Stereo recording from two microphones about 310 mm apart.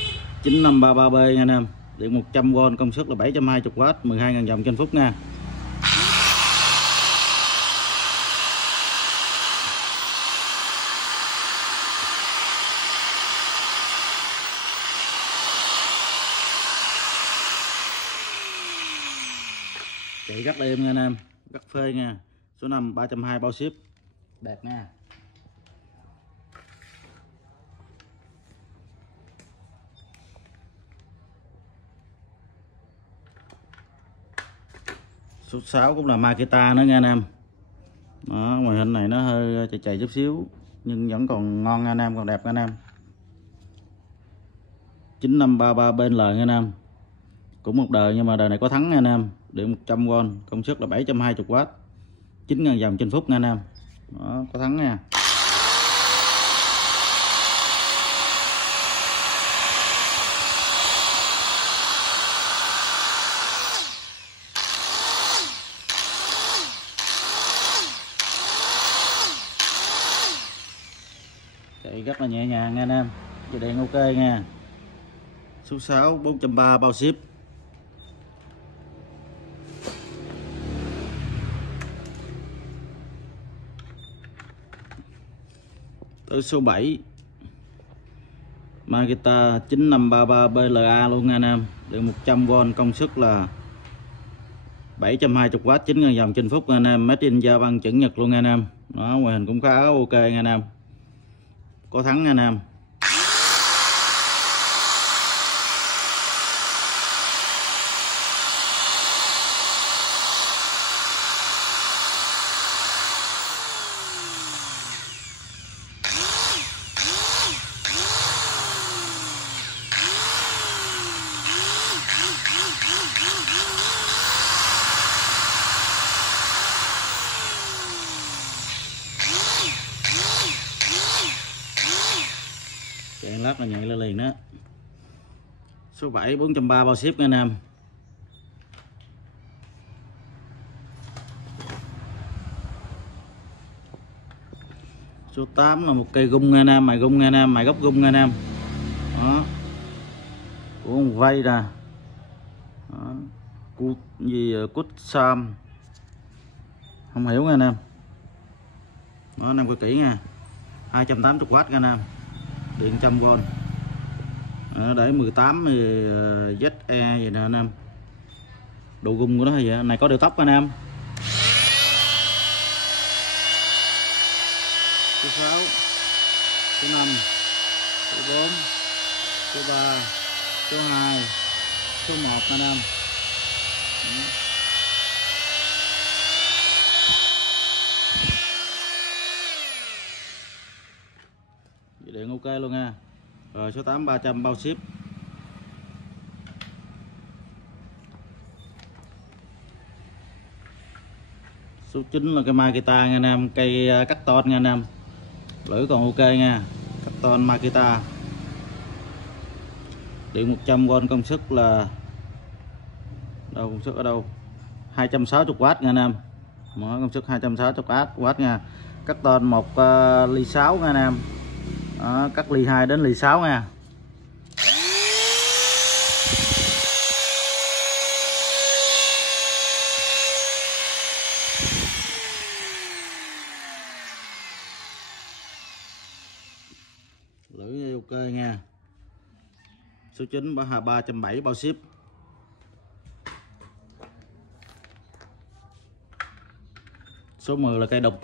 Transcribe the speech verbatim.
chín năm ba ba B nha anh em. Điện một trăm vôn, công suất là bảy trăm hai mươi oát, mười hai nghìn vòng trên phút nha. Chạy rất là êm nha anh em, rất phê nha. Số năm ba trăm hai mươi bao ship đẹp nha. Số sáu cũng là Makita nữa nha anh em. Đó, ngoại hình này nó hơi chạy chạy chút xíu nhưng vẫn còn ngon nha anh em, còn đẹp nha anh em. chín năm ba ba B N L nha anh em. Cũng một đời nhưng mà đời này có thắng nha anh em. Điện một trăm vôn, công suất là bảy trăm hai mươi oát, chín nghìn vòng trên phút nha anh em. Đó, có thắng nha. Chạy rất là nhẹ nhàng nha anh em. Dây điện ok nha. Số sáu bốn trăm ba mươi bao ship. Tới số bảy Makita chín năm ba ba B L A luôn nha anh em. Điện một trăm vôn, công suất là bảy trăm hai mươi oát, chín nghìn vòng trên phút nha anh em. Made in Japan chuẩn Nhật luôn nha anh em. Đó, ngoại hình cũng khá ok nha anh em. Có thắng nha anh em. Chạy lát là nhảy lên liền đó. Số bảy bốn trăm ba mươi bao ship nha anh em. Số tám là một cây gung nha anh em, mài gung nha anh em, mài gốc gung nha anh em. Đó. Của một vây nè. Đó. Cút gì cút sam. Không hiểu nha anh em. Đó anh em coi kỹ nha. hai trăm tám mươi oát nha anh em. Điện một trăm vôn. Để mười tám Z E vậy nè anh em. Độ gung của nó hay vậy. Này có đều tóc anh em. Số sáu, số năm, số bốn, số ba, số hai, số một anh em. Dây điện ok luôn nha. Rồi số tám ba trăm bao ship. Số chín là cái Makita nha anh em, cây cắt ton nha anh em. Lưỡi còn ok nha. Cắt ton Makita. Điện một trăm vôn, công suất là đâu, công suất ở đâu? hai trăm sáu mươi oát nha anh em. Đó, công suất hai trăm sáu mươi oát nha. Cắt ton một uh, ly sáu nha anh em. Đó, cắt ly hai đến ly sáu nha. Lưỡi ok nha. Số chín ba trăm bảy mươi bao ship. Số mười là cây độc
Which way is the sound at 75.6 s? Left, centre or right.
Left.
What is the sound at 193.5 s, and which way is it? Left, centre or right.
A man's voice, left.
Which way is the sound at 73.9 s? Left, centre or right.
Centre.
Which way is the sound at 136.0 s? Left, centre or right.
Left.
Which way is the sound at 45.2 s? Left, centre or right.
Centre.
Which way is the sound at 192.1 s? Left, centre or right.
Centre.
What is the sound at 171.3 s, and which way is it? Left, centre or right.
Helicopter, centre.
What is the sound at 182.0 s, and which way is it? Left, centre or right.
Speech, left.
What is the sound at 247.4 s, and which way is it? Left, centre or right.
Speech, left.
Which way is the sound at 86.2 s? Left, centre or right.
Left.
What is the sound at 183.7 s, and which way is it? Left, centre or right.
Helicopter, centre.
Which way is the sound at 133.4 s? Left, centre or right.
Left.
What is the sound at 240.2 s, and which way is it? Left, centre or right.
Speech, left.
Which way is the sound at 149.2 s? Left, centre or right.
Left.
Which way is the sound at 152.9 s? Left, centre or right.
Centre.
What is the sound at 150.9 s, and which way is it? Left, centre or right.
Speech, centre.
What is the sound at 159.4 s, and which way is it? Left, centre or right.
Speech, left.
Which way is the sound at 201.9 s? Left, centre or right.
Left.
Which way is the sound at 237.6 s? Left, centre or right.
Left.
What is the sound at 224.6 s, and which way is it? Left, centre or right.
Vacuum cleaner, centre.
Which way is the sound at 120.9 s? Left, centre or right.
Centre.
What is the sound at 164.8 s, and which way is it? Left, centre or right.
Speech, left.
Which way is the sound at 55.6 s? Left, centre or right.
Centre.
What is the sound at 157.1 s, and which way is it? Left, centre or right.
Speech, centre.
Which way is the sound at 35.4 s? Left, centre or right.
Left.